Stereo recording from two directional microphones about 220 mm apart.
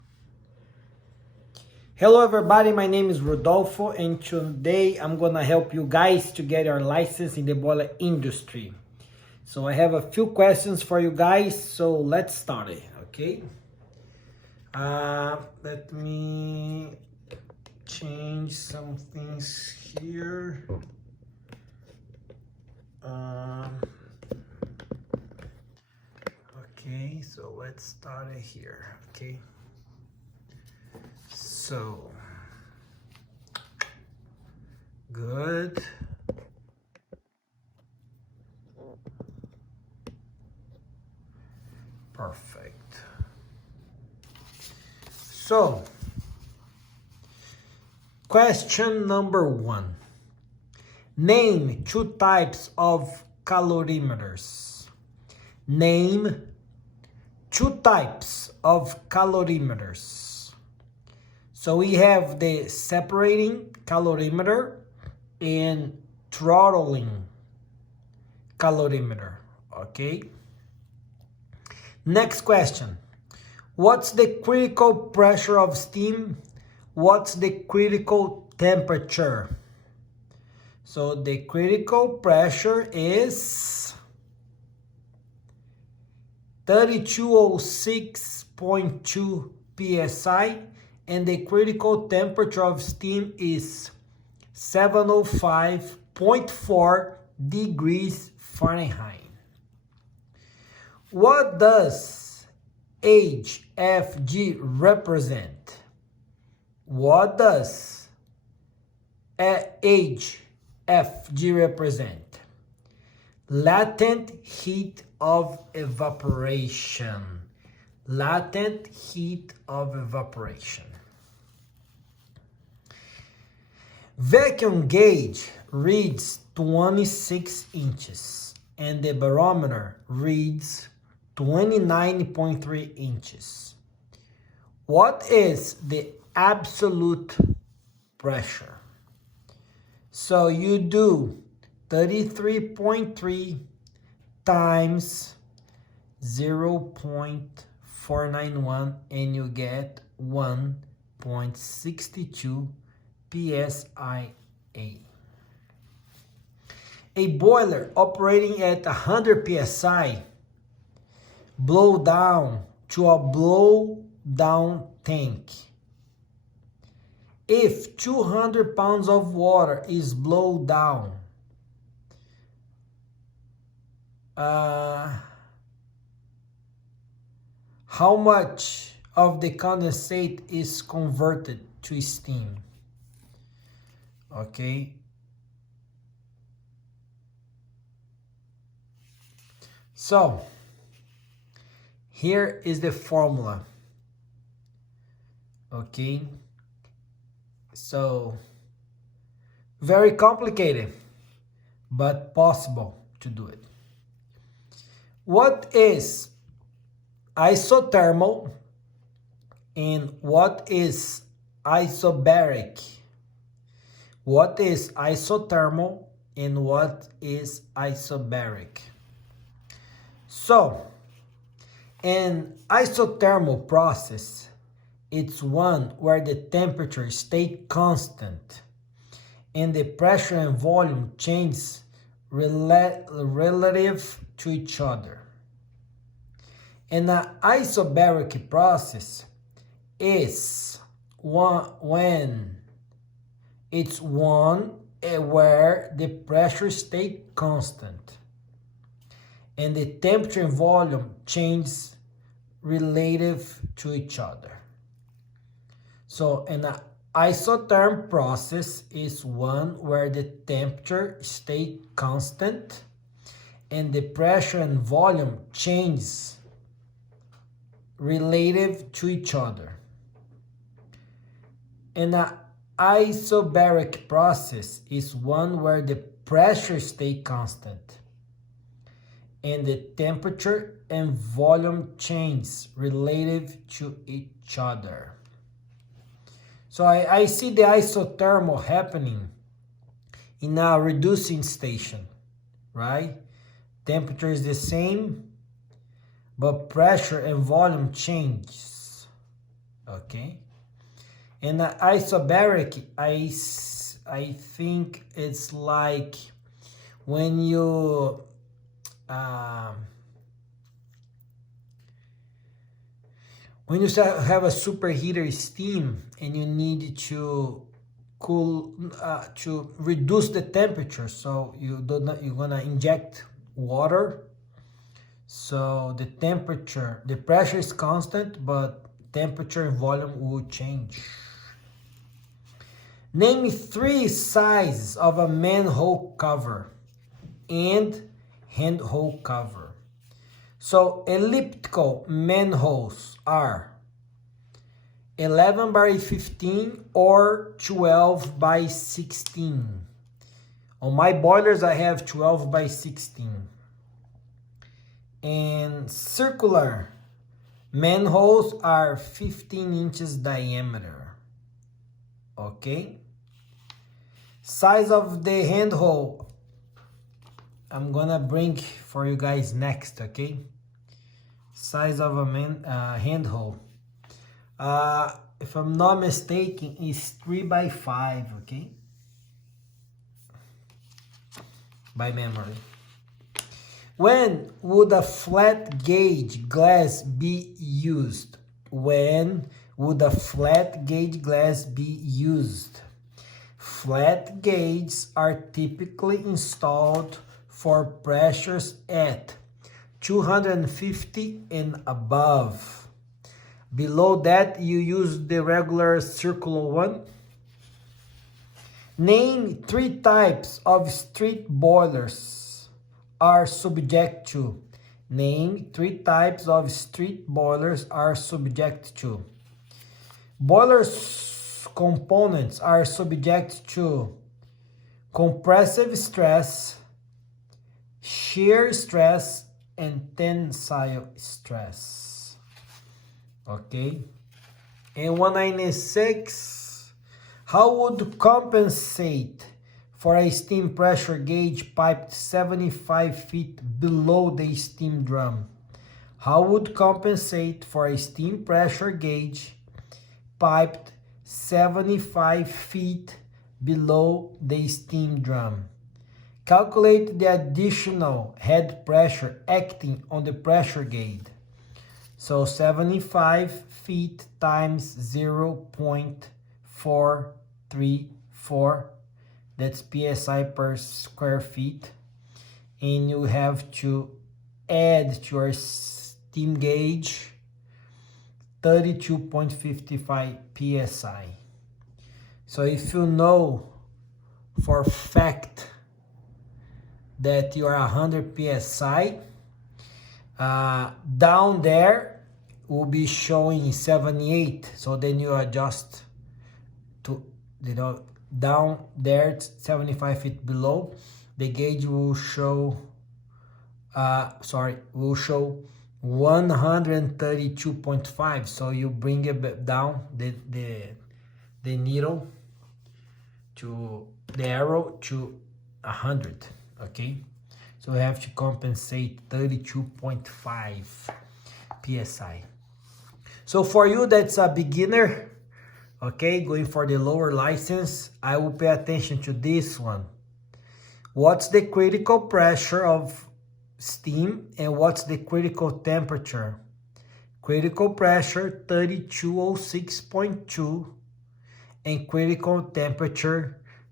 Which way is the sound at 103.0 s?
15° left (ahead or behind).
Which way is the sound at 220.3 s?
20° left (ahead or behind).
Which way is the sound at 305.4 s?
20° left (ahead or behind).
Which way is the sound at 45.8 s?
Centre (ahead or behind).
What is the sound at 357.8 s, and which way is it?
Speech, 20° left (ahead or behind).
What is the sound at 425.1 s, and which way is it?
Speech, 25° left (ahead or behind).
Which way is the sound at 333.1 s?
20° left (ahead or behind).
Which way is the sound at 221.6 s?
15° left (ahead or behind).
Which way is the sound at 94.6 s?
15° left (ahead or behind).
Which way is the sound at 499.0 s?
25° left (ahead or behind).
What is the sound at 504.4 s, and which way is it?
Speech, 20° left (ahead or behind).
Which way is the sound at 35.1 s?
10° left (ahead or behind).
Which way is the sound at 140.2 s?
20° left (ahead or behind).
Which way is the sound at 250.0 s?
25° left (ahead or behind).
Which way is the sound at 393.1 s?
25° left (ahead or behind).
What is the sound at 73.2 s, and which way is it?
A man's voice, 20° left (ahead or behind).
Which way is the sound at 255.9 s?
20° left (ahead or behind).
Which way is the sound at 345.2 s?
15° left (ahead or behind).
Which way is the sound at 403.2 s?
15° left (ahead or behind).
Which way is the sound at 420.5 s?
25° left (ahead or behind).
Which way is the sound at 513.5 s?
Centre (ahead or behind).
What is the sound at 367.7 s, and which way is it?
Speech, 25° left (ahead or behind).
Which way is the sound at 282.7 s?
20° left (ahead or behind).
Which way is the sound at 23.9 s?
Centre (ahead or behind).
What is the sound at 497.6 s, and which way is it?
Speech, 20° left (ahead or behind).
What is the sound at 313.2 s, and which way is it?
A man's voice, 20° left (ahead or behind).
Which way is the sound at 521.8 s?
15° left (ahead or behind).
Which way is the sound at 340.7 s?
20° left (ahead or behind).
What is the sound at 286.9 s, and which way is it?
Speech, 20° left (ahead or behind).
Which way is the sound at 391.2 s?
20° left (ahead or behind).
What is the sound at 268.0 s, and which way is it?
Speech, 20° left (ahead or behind).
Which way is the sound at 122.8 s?
15° left (ahead or behind).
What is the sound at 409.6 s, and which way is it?
Speech, 20° left (ahead or behind).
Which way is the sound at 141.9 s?
20° left (ahead or behind).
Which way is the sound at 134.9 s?
15° left (ahead or behind).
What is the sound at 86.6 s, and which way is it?
A man's voice, 20° left (ahead or behind).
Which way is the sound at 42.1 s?
5° left (ahead or behind).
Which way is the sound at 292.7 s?
20° left (ahead or behind).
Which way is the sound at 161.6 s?
20° left (ahead or behind).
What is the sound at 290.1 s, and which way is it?
Speech, 20° left (ahead or behind).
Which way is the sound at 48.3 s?
15° left (ahead or behind).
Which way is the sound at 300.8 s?
25° left (ahead or behind).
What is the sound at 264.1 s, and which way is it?
Speech, 25° left (ahead or behind).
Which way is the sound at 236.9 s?
25° left (ahead or behind).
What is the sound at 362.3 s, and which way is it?
Speech, 20° left (ahead or behind).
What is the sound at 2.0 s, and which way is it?
A man's voice, centre (ahead or behind).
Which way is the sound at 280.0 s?
20° left (ahead or behind).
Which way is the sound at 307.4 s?
20° left (ahead or behind).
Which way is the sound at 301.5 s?
20° left (ahead or behind).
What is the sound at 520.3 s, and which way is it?
Chopping, 15° left (ahead or behind).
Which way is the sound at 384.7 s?
25° left (ahead or behind).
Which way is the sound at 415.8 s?
20° left (ahead or behind).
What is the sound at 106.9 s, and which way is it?
Speech, 15° left (ahead or behind).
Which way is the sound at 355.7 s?
20° left (ahead or behind).